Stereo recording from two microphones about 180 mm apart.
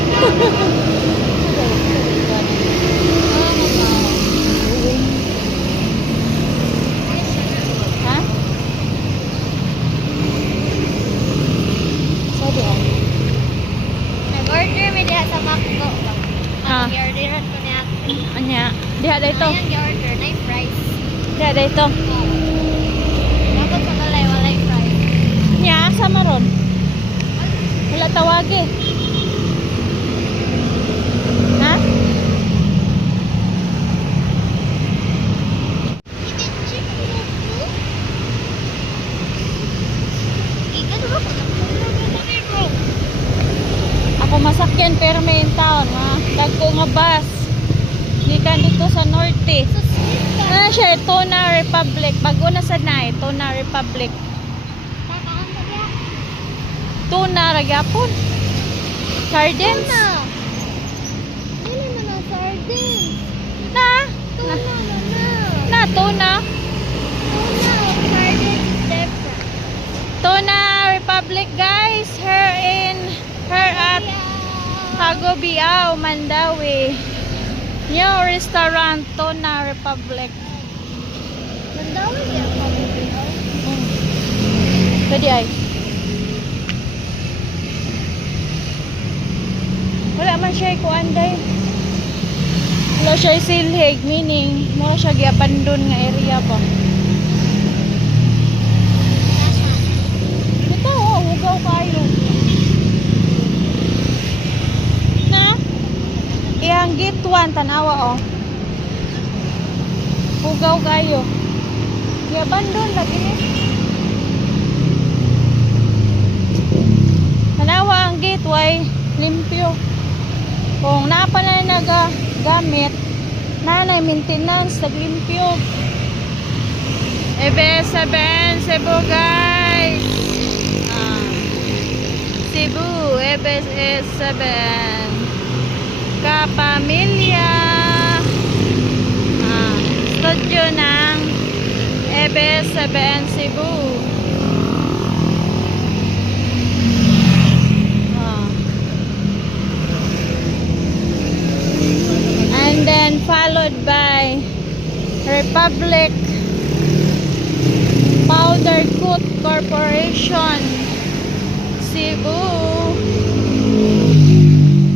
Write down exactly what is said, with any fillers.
Nag-order mi diha sa Macdo. Ah. I-orderan ko niya. Anya? Diha dito. Ayang i-order na yung price. Diha dito. Oo. Dapat sa balay walay price. Nya asa maron? Wala tawagi. Ha? Ako masakyan pero may in town ha. Dagko nga bus. Gikan dito sa norte. Ano siya? Tuna Republic. Bago na sa night. Tuna Republic. Tuna Ragapon. Sardines. Tuna. Dili na na sardines. Na? Tuna na na. Na tuna. Tuna o sardines is different. Tuna Republic guys. Her in her at Hagobiao, Mandawi. New restaurant Tuna Republic. Mandawi ya Hagobiao. Hmm. Pwede ay. Wala man siya ikuanday. Wala siya silhig, meaning mo siya giabandon nga area ba. Ito, oh, hugaw kayo. Na? Iyang gate one, tanawa, oh. Hugaw kayo. Giabandon lagi eh. Tanawa ang gate, why? Limpyo. Kung napa na nagagamit, nanay maintenance, naglimpyo. E B S seven, Cebu guys. Ah. Cebu, E B S seven. Kapamilya. Ah. Studio ng E B S seven Cebu. And then followed by Republic Powder Coat Corporation Cebu.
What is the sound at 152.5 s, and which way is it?
Music, 25° left (ahead or behind).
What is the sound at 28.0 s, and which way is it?
Speech, 20° left (ahead or behind).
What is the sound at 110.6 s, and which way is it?
Speech, 20° left (ahead or behind).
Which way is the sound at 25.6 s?
10° left (ahead or behind).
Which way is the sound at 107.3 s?
25° left (ahead or behind).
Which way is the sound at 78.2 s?
5° left (ahead or behind).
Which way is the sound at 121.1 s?
20° left (ahead or behind).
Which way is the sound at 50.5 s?
20° left (ahead or behind).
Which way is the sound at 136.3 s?
10° right (ahead or behind).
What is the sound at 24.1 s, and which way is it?
Vehicle, 35° left (ahead or behind).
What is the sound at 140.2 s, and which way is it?
Vehicle, 10° left (ahead or behind).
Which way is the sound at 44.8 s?
20° left (ahead or behind).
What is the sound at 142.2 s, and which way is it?
Speech, 5° left (ahead or behind).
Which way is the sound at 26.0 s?
25° left (ahead or behind).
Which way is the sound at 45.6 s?
20° left (ahead or behind).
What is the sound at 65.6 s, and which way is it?
Speech, 5° left (ahead or behind).